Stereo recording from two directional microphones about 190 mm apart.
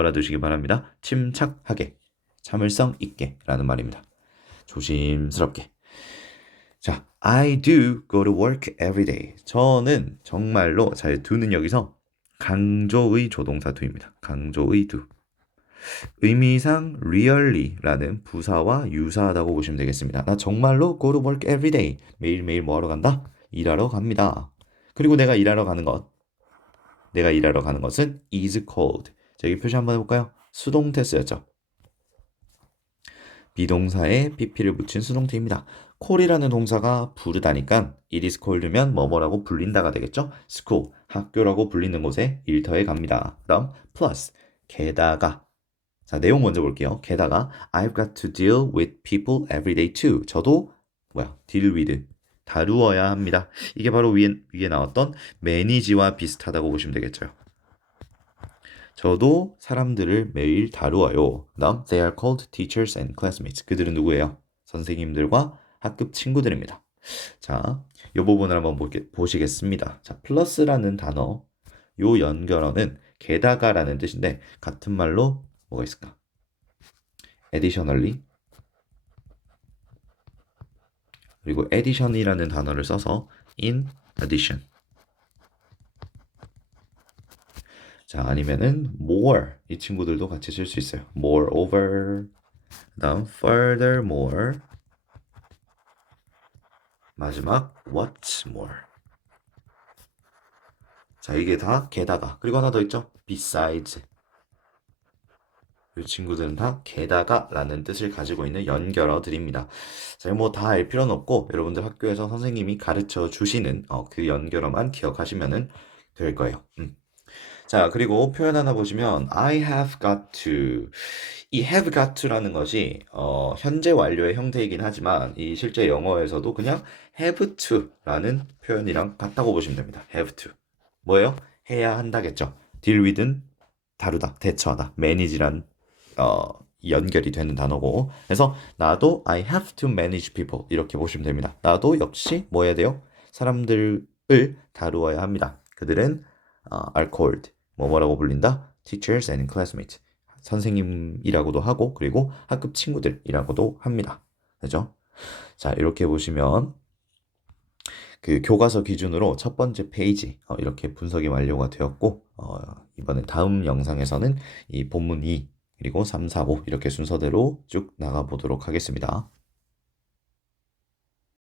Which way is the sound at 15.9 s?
35° left (ahead or behind).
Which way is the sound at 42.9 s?
40° left (ahead or behind).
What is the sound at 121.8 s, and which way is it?
Speech, 35° left (ahead or behind).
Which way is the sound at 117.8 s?
35° left (ahead or behind).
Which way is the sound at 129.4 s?
30° left (ahead or behind).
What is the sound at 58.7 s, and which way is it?
Speech, 30° left (ahead or behind).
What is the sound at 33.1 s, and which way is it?
Speech, 30° left (ahead or behind).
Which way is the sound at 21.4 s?
25° left (ahead or behind).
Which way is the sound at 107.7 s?
30° left (ahead or behind).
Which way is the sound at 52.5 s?
20° left (ahead or behind).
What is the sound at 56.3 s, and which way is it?
Speech, 30° left (ahead or behind).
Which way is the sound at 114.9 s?
30° left (ahead or behind).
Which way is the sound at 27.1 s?
30° left (ahead or behind).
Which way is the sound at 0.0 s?
30° left (ahead or behind).